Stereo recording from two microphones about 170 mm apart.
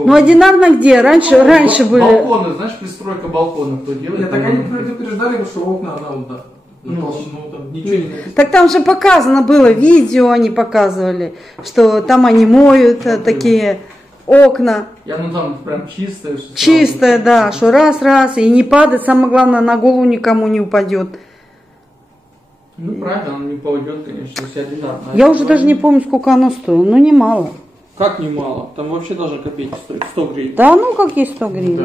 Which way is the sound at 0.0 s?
5° right (ahead or behind).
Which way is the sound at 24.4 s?
Centre (ahead or behind).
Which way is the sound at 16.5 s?
Centre (ahead or behind).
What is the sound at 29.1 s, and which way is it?
A man's voice, 40° right (ahead or behind).